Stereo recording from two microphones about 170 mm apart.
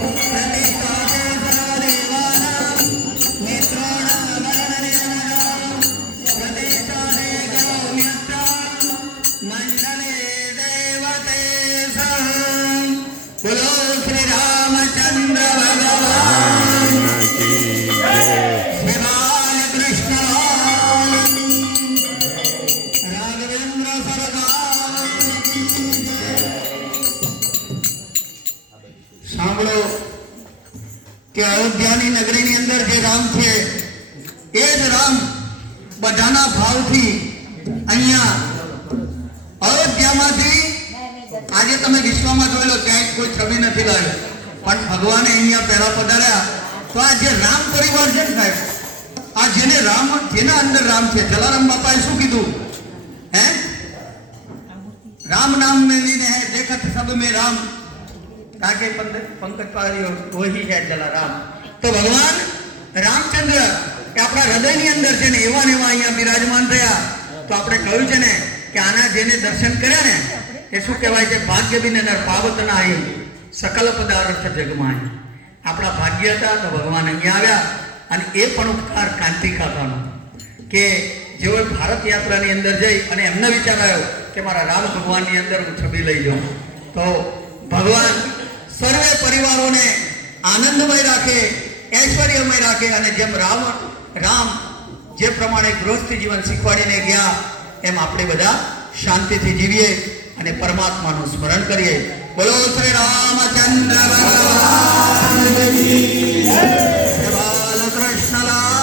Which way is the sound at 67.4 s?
65° right (ahead or behind).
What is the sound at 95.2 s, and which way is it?
A man's voice, 50° right (ahead or behind).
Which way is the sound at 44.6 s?
40° right (ahead or behind).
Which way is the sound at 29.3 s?
50° right (ahead or behind).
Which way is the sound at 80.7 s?
65° right (ahead or behind).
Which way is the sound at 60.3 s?
50° right (ahead or behind).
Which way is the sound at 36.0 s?
35° right (ahead or behind).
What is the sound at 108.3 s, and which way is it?
Music, 15° left (ahead or behind).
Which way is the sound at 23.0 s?
50° right (ahead or behind).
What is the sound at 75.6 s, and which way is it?
A man's voice, 65° right (ahead or behind).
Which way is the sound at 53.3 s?
40° right (ahead or behind).